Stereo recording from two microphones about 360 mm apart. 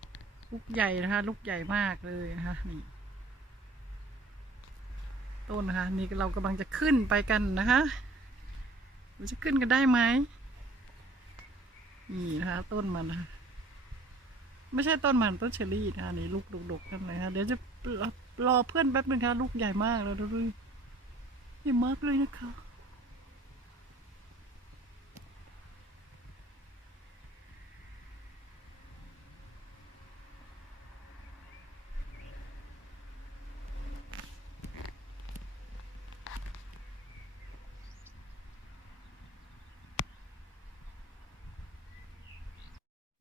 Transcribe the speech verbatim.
ลูกใหญ่นะคะลูกใหญ่มากเลยนะคะนี่ต้นนะคะนี่เรากำลังจะขึ้นไปกันนะคะเราจะขึ้นกันได้ไหมนี่นะคะต้นมันนะคะไม่ใช่ต้นมันต้นเชอรี่นะคะนี่ลูกดกๆกันเลยค่ะเดี๋ยวจะรอเพื่อนแป๊บนึงค่ะลูกใหญ่มากแล้วดูใหญ่มากเลยนะคะ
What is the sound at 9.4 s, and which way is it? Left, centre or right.
Speech, centre.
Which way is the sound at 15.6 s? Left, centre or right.
Right.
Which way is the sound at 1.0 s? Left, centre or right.
Centre.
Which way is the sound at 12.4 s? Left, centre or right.
Right.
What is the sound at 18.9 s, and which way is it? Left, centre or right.
Speech, right.